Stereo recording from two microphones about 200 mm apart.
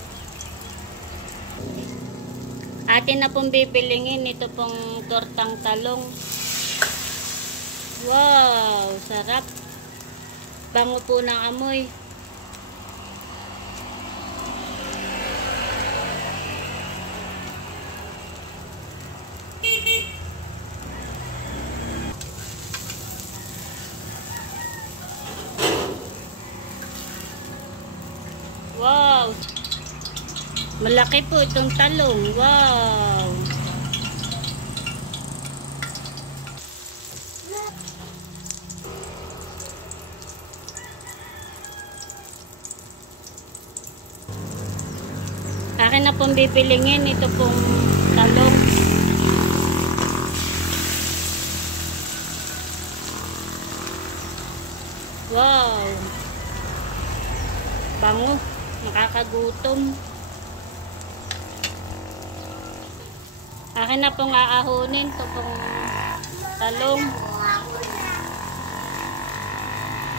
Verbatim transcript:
Atin na pong bipilingin ito pong tortang talong. Wow, sarap. Bango po ng amoy. Wow! Malaki po itong talong. Wow! Akin na pong bipilingin ito pong talong. Wow! Bango. Nakakagutom. Akin na pong aahonin ito pong talong.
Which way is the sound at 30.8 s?
35° right (ahead or behind).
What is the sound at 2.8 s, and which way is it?
A woman's voice, 40° right (ahead or behind).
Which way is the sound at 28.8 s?
30° right (ahead or behind).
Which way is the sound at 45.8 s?
35° right (ahead or behind).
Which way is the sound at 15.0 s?
45° left (ahead or behind).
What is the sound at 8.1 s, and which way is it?
A woman's voice, 40° right (ahead or behind).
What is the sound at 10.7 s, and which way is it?
A woman's voice, 40° right (ahead or behind).